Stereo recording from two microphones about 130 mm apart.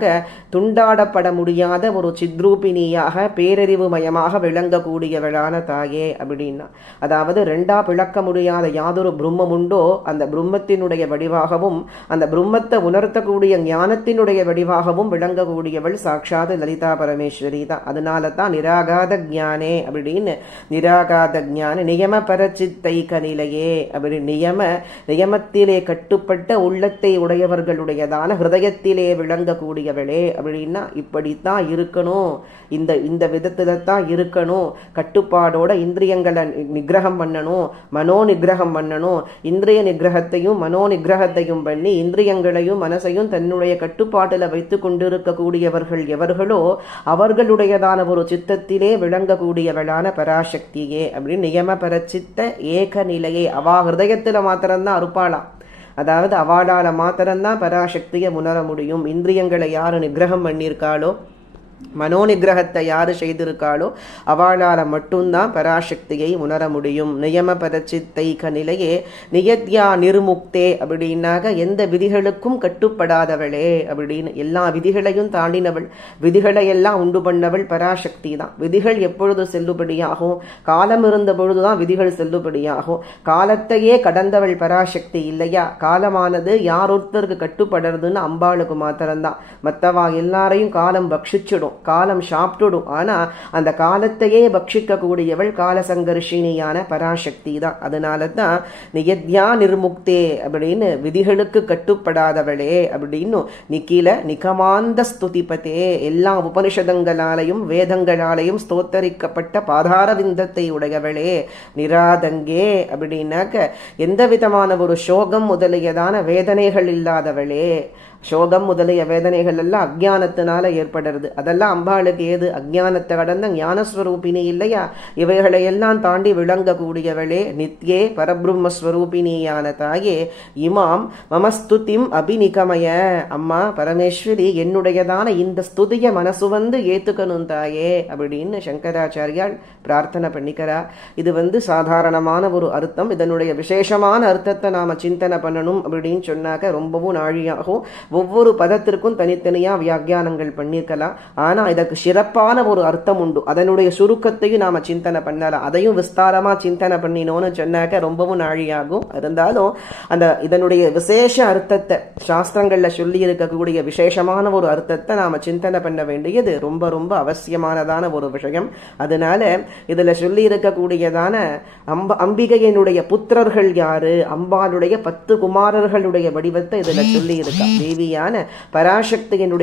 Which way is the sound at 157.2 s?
10° left (ahead or behind).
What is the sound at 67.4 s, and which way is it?
Speech, 5° left (ahead or behind).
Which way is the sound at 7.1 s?
15° left (ahead or behind).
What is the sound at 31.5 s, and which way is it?
Speech, 15° left (ahead or behind).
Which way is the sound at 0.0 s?
10° left (ahead or behind).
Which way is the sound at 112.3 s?
15° left (ahead or behind).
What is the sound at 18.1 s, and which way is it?
Speech, 15° left (ahead or behind).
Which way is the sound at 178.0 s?
10° left (ahead or behind).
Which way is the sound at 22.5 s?
15° left (ahead or behind).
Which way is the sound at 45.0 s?
15° left (ahead or behind).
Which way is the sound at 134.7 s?
15° left (ahead or behind).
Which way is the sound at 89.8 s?
15° left (ahead or behind).